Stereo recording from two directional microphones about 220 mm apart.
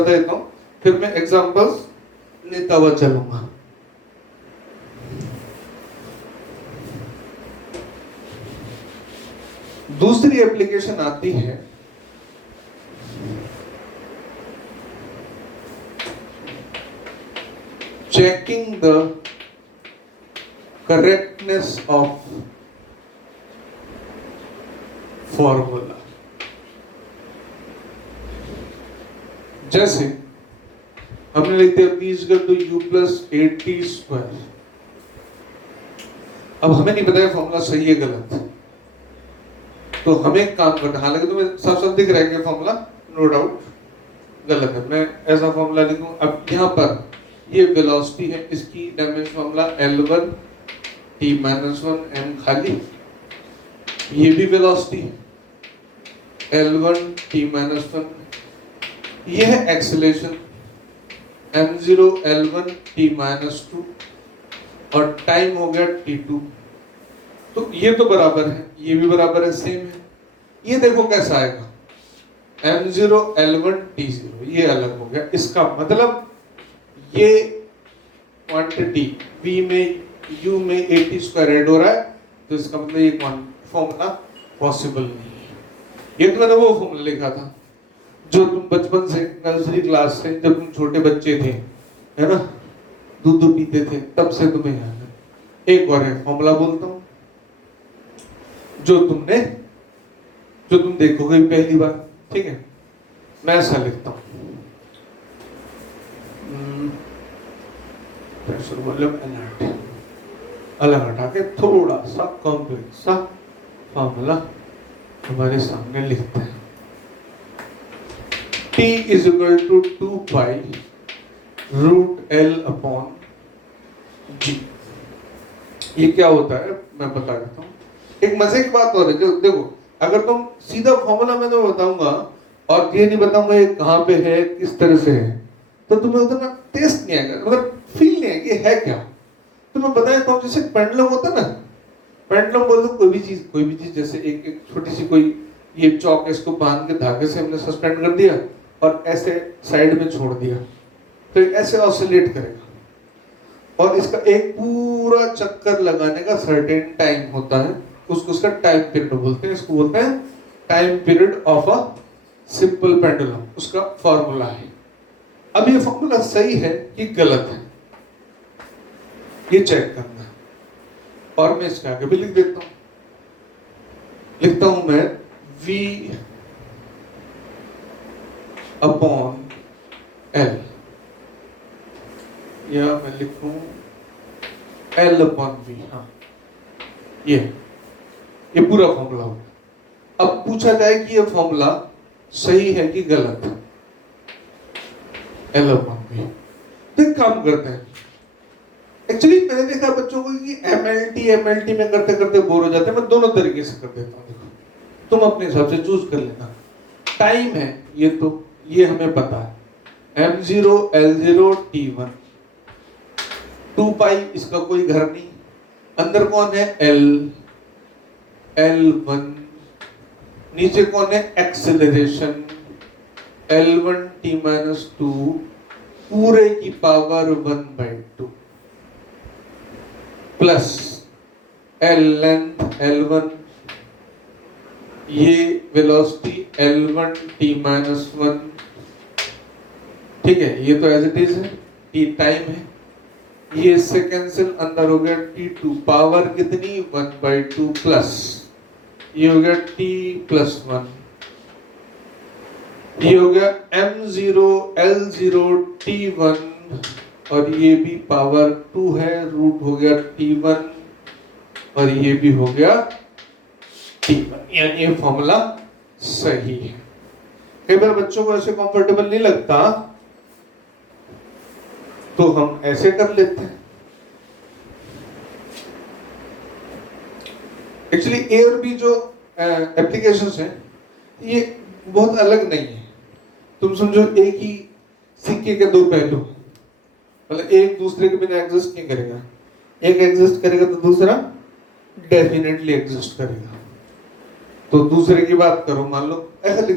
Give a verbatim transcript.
देता हूँ, फिर मैं एग्जांपल्स लेता हुआ चलूंगा। दूसरी एप्लीकेशन आती है checking the correctness of formula. जैसे हमने लिखते हैं P equal to you plus eighty square. अब हमें नहीं पता है फॉर्मूला सही है गलत, तो हमें एक काम करना, हालांकि तुम्हें साफ साफ दिख रहा है कि फॉर्मूला नो डाउट गलत है। मैं ऐसा फॉर्मूला लिखूं, अब यहाँ पर ये वेलोसिटी है, इसकी dimension formula L one T minus one M खाली, ये भी वेलोसिटी है L one T minus one, ये है acceleration M zero L one T minus two और टाइम हो गया टी टू। तो ये तो बराबर है, ये भी बराबर है, सेम है। ये देखो कैसा आएगा M zero L one T zero, ये अलग हो गया। इसका मतलब ये क्वांटिटी v में u में एटी स्क्वायर ऐड हो रहा है, तो इसका मतलब ये फॉर्मूला पॉसिबल नहीं है। ये तो मैंने वो फॉर्मूला लिखा था जो तुम बचपन से नर्सरी क्लास से, जब तुम छोटे बच्चे थे, है ना, दूध पीते थे, तब से तुम्हें याद है। एक और है फॉर्मूला बोलता हूँ जो तुमने जो तुम देखोगे पहली बार, ठीक है। मैं ऐसा लिखता हूँ, प्रेशर वॉल्यूम एनर्जी अलग हटा के थोड़ा सा कॉम्प्लेक्स सा फॉर्मूला हमारे सामने लिखते हैं। T is equal to to pi root L upon G। ये क्या होता है मैं बता देता हूँ। एक मजे की बात हो रही है, देखो अगर तुम सीधा फॉर्मूला मैं तो बताऊंगा और ये नहीं बताऊंगा ये कहाँ पे है किस तरह से है, तो तुम्हें उतना टेस्ट नहीं आएगा, मतलब फील नहीं आएगी है क्या। तुम्हें बताया हूँ जैसे पेंडुलम होता है ना, पेंडुलम बोल दो कोई भी चीज कोई भी चीज जैसे एक एक छोटी सी कोई ये चौक है, इसको बांध के धागे से हमने सस्पेंड कर दिया और ऐसे साइड में छोड़ दिया, फिर ऐसे ऑसिलेट करेगा और इसका एक पूरा चक्कर लगाने का सर्टेन टाइम होता है, उसको उसका टाइम पीरियड बोलते हैं। इसको बोलते हैं time period of a simple pendulum, उसका फॉर्मूला है। अब ये फॉर्मूला सही है कि गलत है ये चेक करना है, और मैं इसके आगे भी लिख देता हूं, लिखता हूं मैं V अपॉन L, या मैं लिखूं L अपॉन V। हाँ ये ये पूरा फॉर्मूला हो। अब पूछा जाए कि ये फॉर्मूला सही है कि गलत है, L अपॉन V। तो एक काम करते हैं, एक्चुअली मैंने देखा बच्चों को कि M L T M L T में करते करते बोर हो जाते हैं। मैं दोनों तरीके से कर देता हूँ, देखो तुम अपने हिसाब से चूज कर लेना। टाइम है ये, तो ये हमें पता है M zero L zero T one, to पाई इसका कोई घर नहीं, अंदर कौन है L एल वन, नीचे कौन है acceleration L one T minus two पूरे की power one by two plus L length L one, ये velocity L one T minus one, ठीक है। ये तो एज इट इज है, टी टाइम है, ये इससे कैंसिल, अंदर हो गया टी टू पावर कितनी वन बाई टू प्लस ये हो गया टी प्लस वन, ये हो गया M zero L zero T one और ये भी पावर टू है, रूट हो गया टी वन और ये भी हो गया टी वन, यानी ये फॉर्मूला सही है। कई बार बच्चों को ऐसे कंफर्टेबल नहीं लगता तो हम ऐसे कर लेते हैं। एक्चुअली ए और बी जो एप्लीकेशंस हैं ये बहुत अलग नहीं है, तुम समझो एक ही सिक्के के दो पहलू, मतलब एक दूसरे के बिना एग्जिस्ट नहीं करेगा, एक एग्जिस्ट करेगा तो दूसरा डेफिनेटली एग्जिस्ट करेगा। तो दूसरे की बात करो, मान लो ऐसा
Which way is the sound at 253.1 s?
35° right (ahead or behind).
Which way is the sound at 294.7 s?
35° right (ahead or behind).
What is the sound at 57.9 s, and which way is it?
Speech, 35° right (ahead or behind).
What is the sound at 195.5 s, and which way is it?
A man's voice, 35° right (ahead or behind).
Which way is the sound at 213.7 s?
35° right (ahead or behind).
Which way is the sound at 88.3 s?
35° right (ahead or behind).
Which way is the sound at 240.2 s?
35° right (ahead or behind).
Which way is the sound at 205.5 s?
35° right (ahead or behind).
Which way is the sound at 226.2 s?
35° right (ahead or behind).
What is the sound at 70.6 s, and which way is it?
A man's voice, 35° right (ahead or behind).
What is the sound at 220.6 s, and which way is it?
Speech, 35° right (ahead or behind).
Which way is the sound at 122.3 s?
35° right (ahead or behind).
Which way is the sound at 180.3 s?
35° right (ahead or behind).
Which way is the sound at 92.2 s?
35° right (ahead or behind).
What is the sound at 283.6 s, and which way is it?
Speech, 35° right (ahead or behind).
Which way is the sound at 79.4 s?
35° right (ahead or behind).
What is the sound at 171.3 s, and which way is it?
Speech, 35° right (ahead or behind).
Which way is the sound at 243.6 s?
35° right (ahead or behind).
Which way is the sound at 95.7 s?
35° right (ahead or behind).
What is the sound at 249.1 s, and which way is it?
Speech, 35° right (ahead or behind).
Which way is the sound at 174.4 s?
35° right (ahead or behind).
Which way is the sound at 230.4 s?
35° right (ahead or behind).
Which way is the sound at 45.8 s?
35° right (ahead or behind).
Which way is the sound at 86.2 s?
35° right (ahead or behind).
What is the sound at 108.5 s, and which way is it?
Speech, 35° right (ahead or behind).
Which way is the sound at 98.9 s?
35° right (ahead or behind).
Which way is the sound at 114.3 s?
35° right (ahead or behind).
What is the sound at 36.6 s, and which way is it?
A man's voice, 35° right (ahead or behind).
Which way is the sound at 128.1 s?
35° right (ahead or behind).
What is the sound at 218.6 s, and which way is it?
Speech, 35° right (ahead or behind).